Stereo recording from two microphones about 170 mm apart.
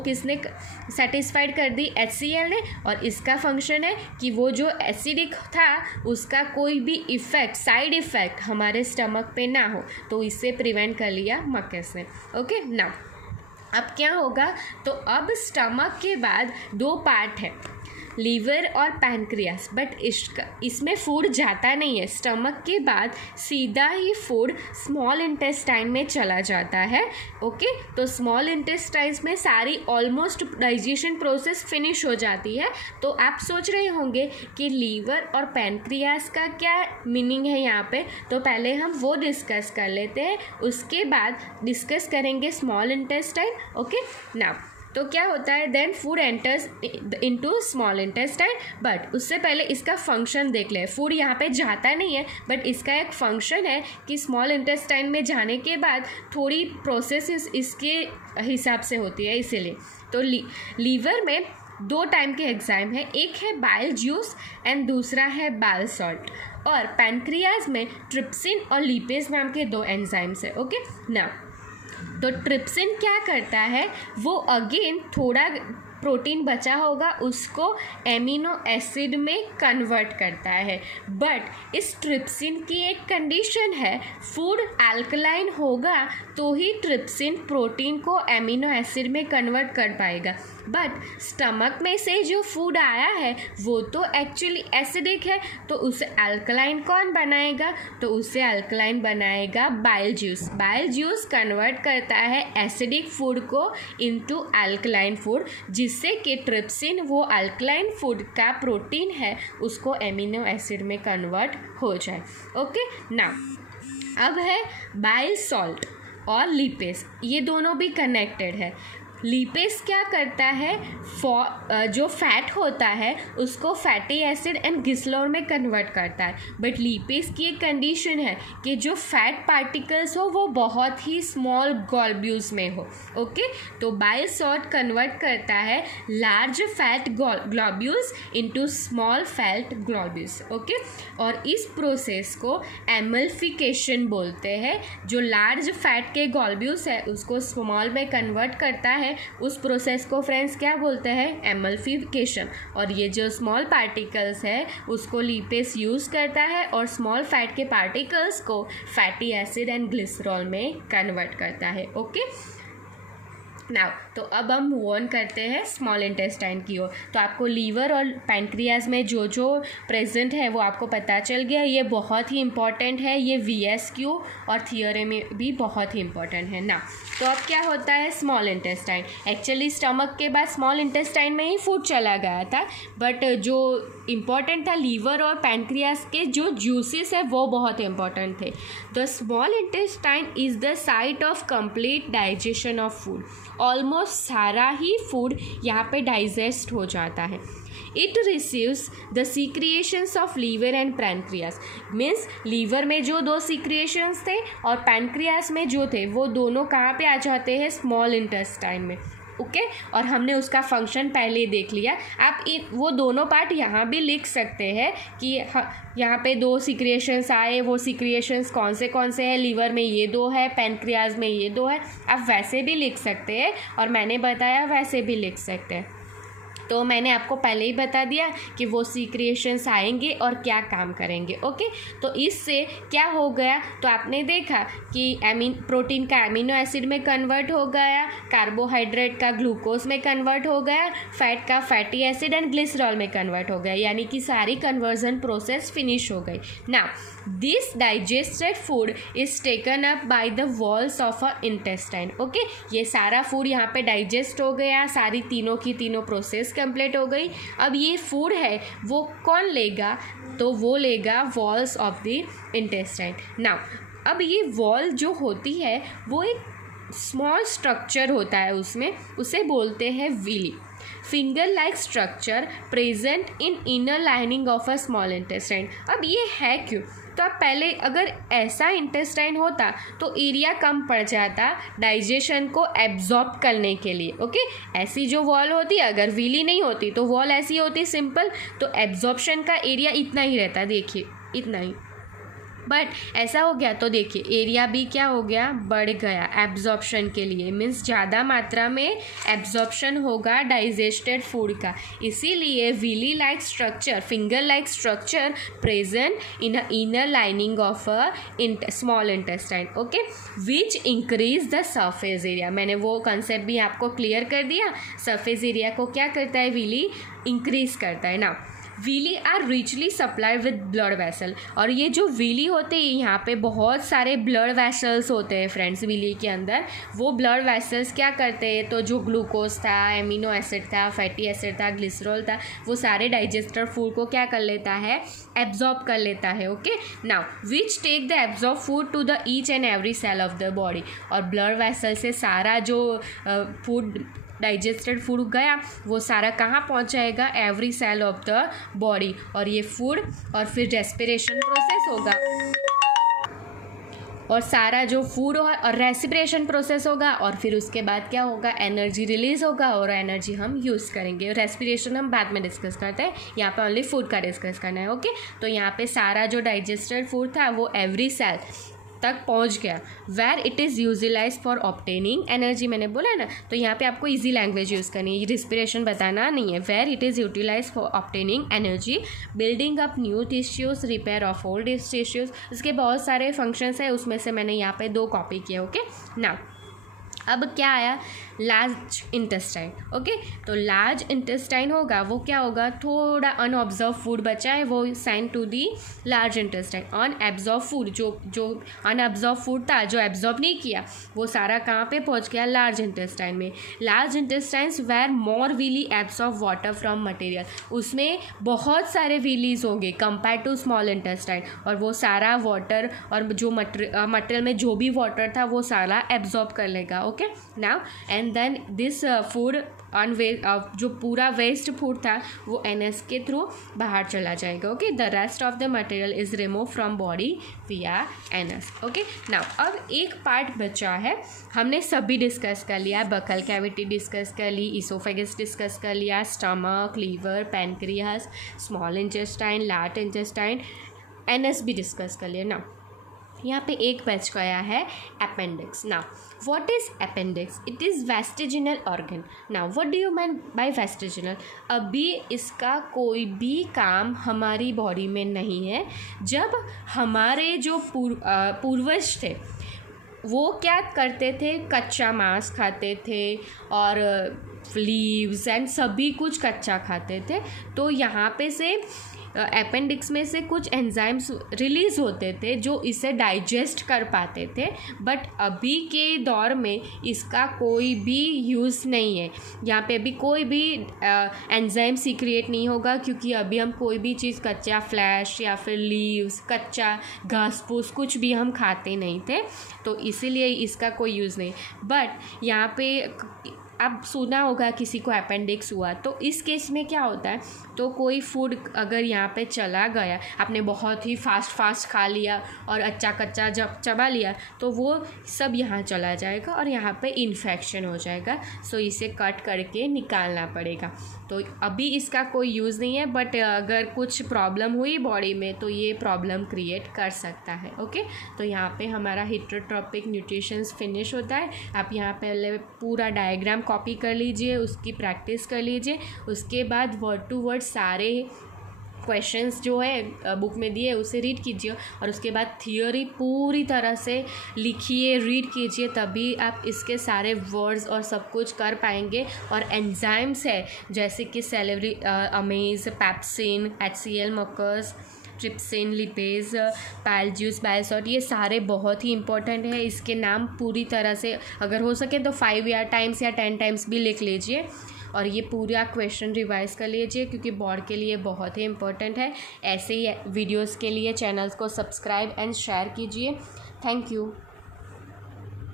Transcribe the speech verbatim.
किसने सेटिस्फाइड कर दी, H C L ने। और इसका फंक्शन है कि वो जो एसिडिक था उसका कोई भी इफ़ेक्ट, साइड इफ़ेक्ट हमारे स्टमक पे ना हो, तो इससे प्रिवेंट कर लिया मकस ने। ओके, नाउ अब क्या होगा, तो अब स्टमक के बाद दो पार्ट है, लीवर और पैनक्रियास, बट इसका इसमें फूड जाता नहीं है। स्टमक के बाद सीधा ही फूड स्मॉल इंटेस्टाइन में चला जाता है। ओके, तो स्मॉल इंटेस्टाइन में सारी ऑलमोस्ट डाइजेशन प्रोसेस फिनिश हो जाती है। तो आप सोच रहे होंगे कि लीवर और पैनक्रियास का क्या मीनिंग है यहाँ पे, तो पहले हम वो डिस्कस कर लेते हैं, उसके बाद डिस्कस करेंगे स्मॉल इंटेस्टाइन। ओके, नाउ तो क्या होता है, then food enters into small intestine, but उससे पहले इसका फंक्शन देख ले। फूड यहाँ पे जाता नहीं है, बट इसका एक फंक्शन है कि स्मॉल इंटेस्टाइन में जाने के बाद थोड़ी प्रोसेस इसके हिसाब से होती है, इसीलिए। तो ली, लीवर में दो टाइम के एंजाइम है, एक है बाइल जूस एंड दूसरा है बाइल सॉल्ट। और पैनक्रियाज में ट्रिप्सिन और लिपेज नाम के दो एंजाइम्स है। ओके, नाउ तो ट्रिप्सिन क्या करता है, वो अगेन थोड़ा प्रोटीन बचा होगा उसको एमिनो एसिड में कन्वर्ट करता है। बट इस ट्रिप्सिन की एक कंडीशन है, फूड अल्कलाइन होगा तो ही ट्रिप्सिन प्रोटीन को एमिनो एसिड में कन्वर्ट कर पाएगा। बट स्टमक में से जो फूड आया है वो तो एक्चुअली एसिडिक है, तो उसे अल्कलाइन कौन बनाएगा, तो उसे अल्कलाइन बनाएगा bile juice. Bile juice convert करता है एसिडिक फूड को इनटू अल्कलाइन फूड, जिससे कि ट्रिप्सिन वो अल्कलाइन फूड का प्रोटीन है उसको एमिनो एसिड में कन्वर्ट हो जाए। ओके, नाउ अब है बाइल सॉल्ट और लिपेज, ये दोनों भी कनेक्टेड है। लिपेज क्या करता है, जो फैट होता है उसको फैटी एसिड एंड ग्लिसरॉल में कन्वर्ट करता है। बट लिपेज की एक कंडीशन है कि जो फैट पार्टिकल्स हो वो बहुत ही स्मॉल ग्लोब्यूल्स में हो। ओके, तो बाइल सॉल्ट कन्वर्ट करता है large fat globules into small fat globules. Okay, और इस प्रोसेस को एमल्फिकेशन बोलते हैं। जो लार्ज फैट के ग्लोब्यूल्स है उसको स्मॉल में कन्वर्ट करता है, उस प्रोसेस को फ्रेंड्स क्या बोलते हैं, एमल्फिकेशन। और ये जो स्मॉल पार्टिकल्स है उसको लिपेज यूज़ करता है और स्मॉल फैट के पार्टिकल्स को फैटी एसिड एंड ग्लिसरॉल में कन्वर्ट करता है। ओके, नाउ तो अब हम मूव ऑन करते हैं स्मॉल इंटेस्टाइन की ओर। तो आपको लीवर और पैनक्रियाज में जो जो प्रेजेंट है वो आपको पता चल गया। ये बहुत ही इंपॉर्टेंट है, ये वी एस क्यू और थियोरी में भी बहुत ही इंपॉर्टेंट है ना। तो अब क्या होता है स्मॉल इंटेस्टाइन, एक्चुअली स्टमक के बाद स्मॉल इंटेस्टाइन में ही फूड चला गया था, बट जो इम्पॉर्टेंट था लीवर और पैनक्रियाज के जो जूसेस है वो बहुत इंपॉर्टेंट थे। The small intestine is the site of complete digestion of food. Almost सारा ही फूड यहाँ पे डाइजेस्ट हो जाता है। It receives the सीक्रिएशंस of liver and pancreas, means liver में जो दो सीक्रिएशंस थे और पैनक्रियास में जो थे वो दोनों कहाँ पे आ जाते हैं, स्मॉल इंटेस्टाइन में। Okay okay? और हमने उसका फंक्शन पहले देख लिया। आप इन वो दोनों पार्ट यहाँ भी लिख सकते हैं कि यहाँ पे दो सीक्रिएशंस आए, वो सीक्रिएशंस कौन से कौन से हैं, लीवर में ये दो है, पैनक्रियाज में ये दो है। आप वैसे भी लिख सकते हैं और मैंने बताया वैसे भी लिख सकते हैं। तो मैंने आपको पहले ही बता दिया कि वो सीक्रिएशंस आएंगे और क्या काम करेंगे। ओके, तो इससे क्या हो गया, तो आपने देखा कि एमिन प्रोटीन का एमिनो एसिड में कन्वर्ट हो गया, कार्बोहाइड्रेट का ग्लूकोज में कन्वर्ट हो गया, फैट का फैटी एसिड एंड ग्लिसरॉल में कन्वर्ट हो गया, यानी कि सारी कन्वर्जन प्रोसेस फिनिश हो गई। Now this digested food is taken up by the walls of a intestine. Okay, ये सारा फूड यहाँ पे डाइजेस्ट हो गया, सारी तीनों की तीनों प्रोसेस कंप्लीट हो गई। अब ये फूड है वो कौन लेगा, तो वो लेगा walls of the intestine. Now अब ये वॉल जो होती है वो एक स्मॉल स्ट्रक्चर होता है, उसमें उसे बोलते हैं Willie, finger like structure present in inner lining of a small intestine. अब ये है क्यों, तो अब पहले अगर ऐसा इंटेस्टाइन होता तो एरिया कम पड़ जाता डाइजेशन को एब्जॉर्ब करने के लिए। ओके, ऐसी जो वॉल होती अगर विली नहीं होती तो वॉल ऐसी होती सिंपल, तो एब्जॉर्प्शन का एरिया इतना ही रहता, देखिए इतना ही। बट ऐसा हो गया तो देखिए एरिया भी क्या हो गया, बढ़ गया एब्जॉर्प्शन के लिए, मीन्स ज़्यादा मात्रा में एब्जॉर्प्शन होगा डाइजेस्टेड फूड का। इसीलिए Willie like structure, finger like structure present in a inner lining of a small intestine, okay, which increase the surface area. मैंने वो कंसेप्ट भी आपको क्लियर कर दिया। सरफेस एरिया को क्या करता है, विली इंक्रीज करता है ना। Willie are richly supplied with blood vessel, और ये जो विली होते हैं यहाँ पे बहुत सारे ब्लड वेसल्स होते हैं फ्रेंड्स विली के अंदर। वो ब्लड वेसल्स क्या करते हैं, तो जो ग्लूकोज था, एमिनो एसिड था, फैटी एसिड था, ग्लिसरॉल था, वो सारे डाइजेस्टर फूड को क्या कर लेता है, एब्जॉर्ब कर लेता है, okay. Now which take the absorb food to the each and every cell of the body, और ब्लड वेसल से सारा जो फूड डाइजेस्टेड फूड गया वो सारा कहाँ पहुँचाएगा, every cell of the body, और ये फूड और फिर रेस्पिरेशन प्रोसेस होगा, और सारा जो फूड और रेस्पिरेशन प्रोसेस होगा, और फिर उसके बाद क्या होगा, एनर्जी रिलीज होगा, और एनर्जी हम यूज़ करेंगे। रेस्पिरेशन हम बाद में डिस्कस करते हैं, यहाँ पे ओनली फूड का डिस्कस करना है, ओके। तो यहाँ पे सारा जो डाइजेस्टेड फूड था वो एवरी सेल तक पहुंच गया, where it is utilise for obtaining energy, मैंने बोला ना। तो यहाँ पे आपको इजी लैंग्वेज यूज़ करनी है, रिस्पिरेशन बताना नहीं है। Where it is utilise for obtaining energy, building up new tissues, repair of old tissues, उसके बहुत सारे फंक्शंस है, उसमें से मैंने यहाँ पे दो कॉपी किए, ओके। नाउ अब क्या आया, लार्ज इंटेस्टाइन, ओके। तो लार्ज इंटेस्टाइन होगा वो क्या होगा, थोड़ा अनऑब्जर्व फूड बचा है वो sign to the large intestine. Unabsorbed food, जो जो अनऑब्जर्व फूड था, जो एब्जॉर्ब नहीं किया, वो सारा कहाँ पे पहुँच गया, लार्ज इंटेस्टाइन में। Large intestines were more Willie absorb water from material, उसमें बहुत सारे विलीज होंगे कंपेयर टू स्मॉल इंटेस्टाइन, और वो सारा वाटर और जो मटेरियल में जो भी वाटर था वो सारा एब्जॉर्ब कर लेगा, okay. Now and then this food on way, जो पूरा वेस्ट फूड था वो एन एस के थ्रू बाहर चला जाएगा, okay. The rest of the material is remove from body विया एन एस, ओके। नाउ अब एक पार्ट बचा है, हमने सभी डिस्कस कर लिया, बकल कैविटी डिस्कस कर ली, इसोफेगस डिस्कस कर लिया, stomach, liver, pancreas, small intestine, large intestine, N S भी डिस्कस कर लिया। नाउ यहाँ पे एक बच गया है appendix. Now what is appendix, it is वेस्टिजिनल organ. Now what do you mean by वेस्टिजिनल, अभी इसका कोई भी काम हमारी बॉडी में नहीं है। जब हमारे जो पूर्व पूर्वज थे वो क्या करते थे, कच्चा मांस खाते थे और लीव्स एंड सभी कुछ कच्चा खाते थे, तो यहाँ पे से अपेंडिक्स में से कुछ एंजाइम्स रिलीज़ होते थे जो इसे डाइजेस्ट कर पाते थे, बट अभी के दौर में इसका कोई भी यूज़ नहीं है। यहाँ पे अभी कोई भी एंजाइम सीक्रिएट नहीं होगा, क्योंकि अभी हम कोई भी चीज़ कच्चा फ्लैश या फिर लीव्स, कच्चा घास फूस कुछ भी हम खाते नहीं थे, तो इसीलिए इसका कोई यूज़ नहीं। बट यहाँ पे आप सुना होगा किसी को अपेंडिक्स हुआ, तो इस केस में क्या होता है, तो कोई फूड अगर यहाँ पे चला गया, आपने बहुत ही फास्ट फास्ट खा लिया और अच्छा कच्चा जब चबा लिया, तो वो सब यहाँ चला जाएगा और यहाँ पे इन्फेक्शन हो जाएगा। सो इसे कट करके निकालना पड़ेगा। तो अभी इसका कोई यूज़ नहीं है, बट अगर कुछ प्रॉब्लम हुई बॉडी में तो ये प्रॉब्लम क्रिएट कर सकता है, ओके। तो यहाँ पे हमारा हेटेरोट्रॉपिक न्यूट्रिशन फिनिश होता है। आप यहाँ पहले पूरा डायग्राम कॉपी कर लीजिए, उसकी प्रैक्टिस कर लीजिए, उसके बाद वर्ड टू वर्ड सारे क्वेश्चंस जो है बुक में दिए उसे रीड कीजिए, और उसके बाद थियोरी पूरी तरह से लिखिए, रीड कीजिए, तभी आप इसके सारे वर्ड्स और सब कुछ कर पाएंगे। और एंजाइम्स है जैसे कि salivary amaze, pepsin, H C L मकर्स, trypsin, lipase, पाइलज्यूस, बायोसॉट, ये सारे बहुत ही इंपॉर्टेंट है। इसके नाम पूरी तरह से अगर हो सके तो फाइव या टाइम्स या टेन टाइम्स भी लिख लीजिए, और ये पूरा क्वेश्चन रिवाइज कर लीजिए, क्योंकि बोर्ड के लिए बहुत ही इंपॉर्टेंट है। ऐसे ही वीडियोस के लिए चैनल्स को सब्सक्राइब एंड शेयर कीजिए। Thank you.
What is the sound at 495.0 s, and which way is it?
A woman's voice, 50° right (ahead or behind).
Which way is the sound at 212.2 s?
50° right (ahead or behind).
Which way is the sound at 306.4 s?
60° right (ahead or behind).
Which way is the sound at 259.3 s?
60° right (ahead or behind).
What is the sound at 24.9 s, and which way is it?
A woman's voice, 45° right (ahead or behind).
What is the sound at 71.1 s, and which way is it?
Speech, 40° right (ahead or behind).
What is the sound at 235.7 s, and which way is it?
A woman's voice, 40° right (ahead or behind).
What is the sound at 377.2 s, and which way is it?
A woman's voice, 65° right (ahead or behind).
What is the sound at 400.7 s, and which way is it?
Speech, 55° right (ahead or behind).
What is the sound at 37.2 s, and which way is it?
A woman's voice, 50° right (ahead or behind).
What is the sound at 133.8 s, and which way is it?
A woman's voice, 55° right (ahead or behind).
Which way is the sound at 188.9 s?
45° right (ahead or behind).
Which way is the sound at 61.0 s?
55° right (ahead or behind).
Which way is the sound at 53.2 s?
55° right (ahead or behind).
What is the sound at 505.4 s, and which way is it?
A woman's voice, 55° right (ahead or behind).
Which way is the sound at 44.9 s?
60° right (ahead or behind).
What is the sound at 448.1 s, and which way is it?
A woman's voice, 45° right (ahead or behind).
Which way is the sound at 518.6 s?
50° right (ahead or behind).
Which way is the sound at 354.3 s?
60° right (ahead or behind).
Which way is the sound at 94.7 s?
45° right (ahead or behind).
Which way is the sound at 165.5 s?
55° right (ahead or behind).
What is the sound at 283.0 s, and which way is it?
A woman's voice, 50° right (ahead or behind).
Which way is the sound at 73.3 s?
45° right (ahead or behind).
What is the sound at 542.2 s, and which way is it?
A woman's voice, 60° right (ahead or behind).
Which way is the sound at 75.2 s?
25° right (ahead or behind).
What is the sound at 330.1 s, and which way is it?
A woman's voice, 60° right (ahead or behind).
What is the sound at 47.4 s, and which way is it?
A woman's voice, 45° right (ahead or behind).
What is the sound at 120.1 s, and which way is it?
A woman's voice, 40° right (ahead or behind).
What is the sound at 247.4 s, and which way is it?
A woman's voice, 50° right (ahead or behind).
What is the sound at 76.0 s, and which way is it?
A woman's voice, 45° right (ahead or behind).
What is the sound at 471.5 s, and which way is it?
A woman's voice, 55° right (ahead or behind).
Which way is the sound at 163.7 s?
55° right (ahead or behind).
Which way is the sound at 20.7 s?
50° right (ahead or behind).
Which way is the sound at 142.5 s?
50° right (ahead or behind).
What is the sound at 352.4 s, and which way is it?
Ringtone, 55° left (ahead or behind).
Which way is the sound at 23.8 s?
55° right (ahead or behind).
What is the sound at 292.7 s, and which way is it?
A woman's voice, 70° right (ahead or behind).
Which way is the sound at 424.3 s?
55° right (ahead or behind).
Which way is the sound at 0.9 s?
50° right (ahead or behind).